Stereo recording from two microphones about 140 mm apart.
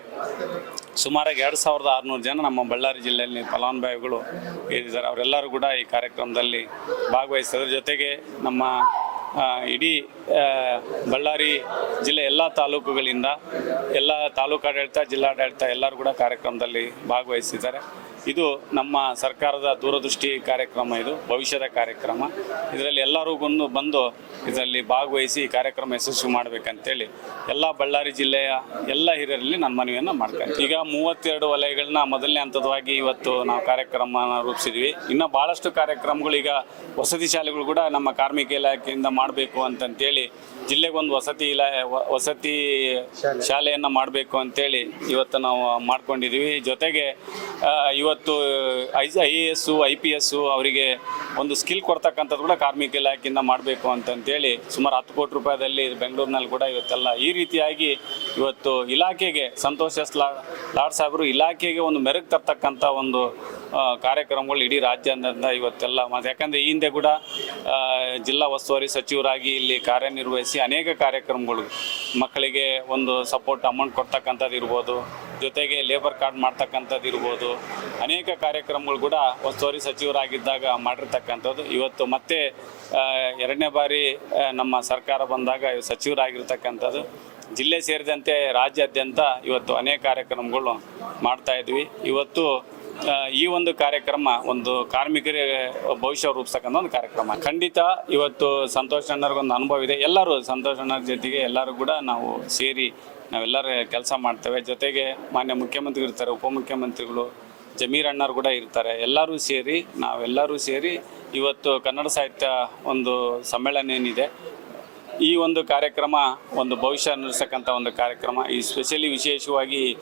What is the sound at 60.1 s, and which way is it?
A man's voice, 15° right (ahead or behind).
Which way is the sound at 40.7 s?
10° right (ahead or behind).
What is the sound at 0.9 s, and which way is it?
Speech, 10° right (ahead or behind).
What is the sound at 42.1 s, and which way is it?
Speech, 10° right (ahead or behind).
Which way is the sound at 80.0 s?
15° right (ahead or behind).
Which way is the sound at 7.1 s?
15° right (ahead or behind).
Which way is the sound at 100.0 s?
10° right (ahead or behind).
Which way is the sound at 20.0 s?
10° right (ahead or behind).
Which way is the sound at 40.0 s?
10° right (ahead or behind).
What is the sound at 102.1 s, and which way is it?
Speech, 30° right (ahead or behind).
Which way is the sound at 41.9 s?
30° right (ahead or behind).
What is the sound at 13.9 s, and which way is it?
Speech, 10° right (ahead or behind).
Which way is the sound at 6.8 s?
25° right (ahead or behind).